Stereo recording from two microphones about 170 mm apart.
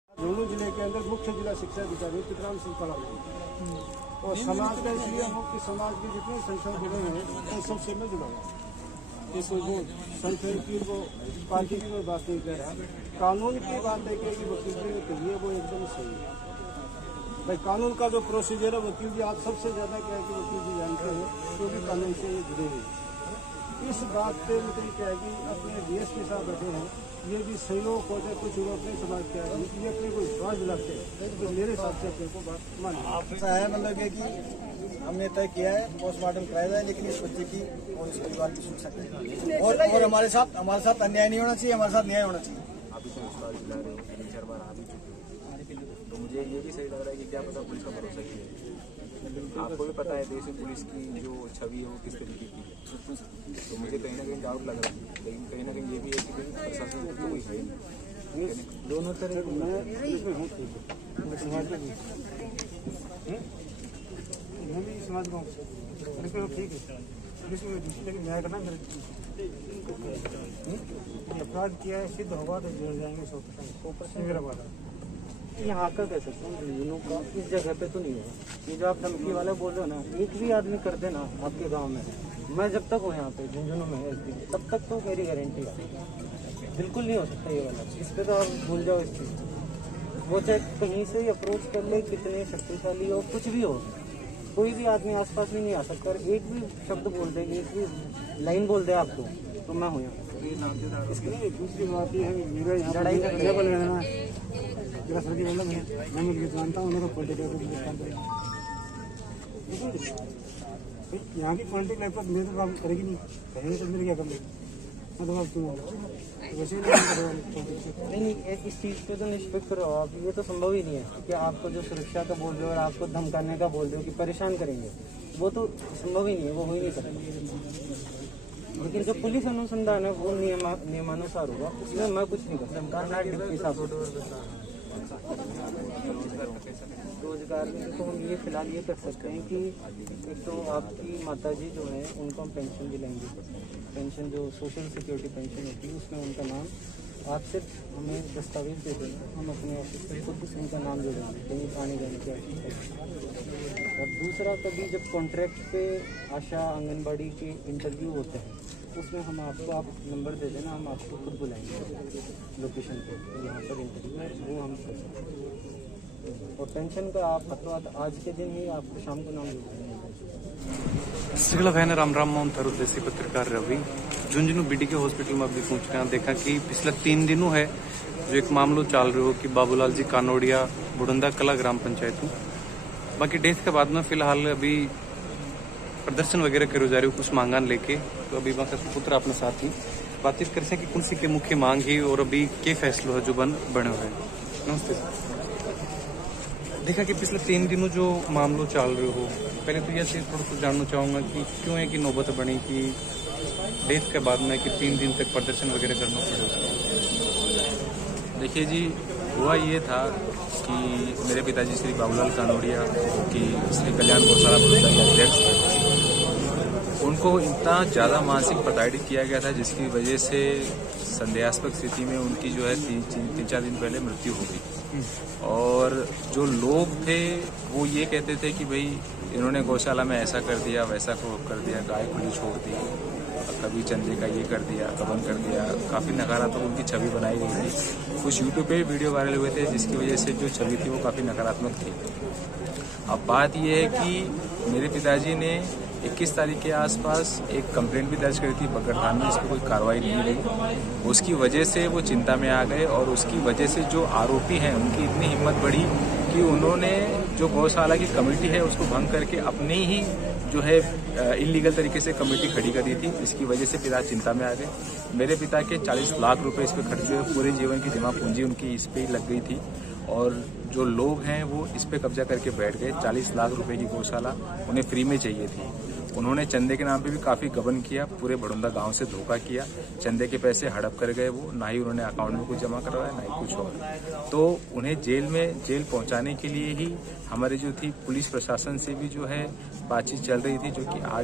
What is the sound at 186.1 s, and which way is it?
A man's voice, 5° left (ahead or behind).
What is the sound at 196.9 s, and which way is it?
Speech, 20° left (ahead or behind).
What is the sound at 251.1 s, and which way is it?
Speech, centre (ahead or behind).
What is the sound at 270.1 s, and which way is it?
Speech, 10° left (ahead or behind).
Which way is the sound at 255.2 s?
Centre (ahead or behind).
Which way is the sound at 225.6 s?
Centre (ahead or behind).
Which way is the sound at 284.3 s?
10° left (ahead or behind).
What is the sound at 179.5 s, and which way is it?
A man's voice, 5° left (ahead or behind).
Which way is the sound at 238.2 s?
Centre (ahead or behind).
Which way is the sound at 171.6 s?
10° left (ahead or behind).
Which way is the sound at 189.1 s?
25° left (ahead or behind).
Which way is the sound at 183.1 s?
10° left (ahead or behind).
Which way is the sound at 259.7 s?
10° left (ahead or behind).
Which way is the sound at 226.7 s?
Centre (ahead or behind).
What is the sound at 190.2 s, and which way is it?
A man's voice, 10° left (ahead or behind).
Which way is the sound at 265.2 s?
10° left (ahead or behind).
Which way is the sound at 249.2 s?
Centre (ahead or behind).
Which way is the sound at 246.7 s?
Centre (ahead or behind).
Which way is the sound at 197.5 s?
5° left (ahead or behind).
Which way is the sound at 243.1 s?
Centre (ahead or behind).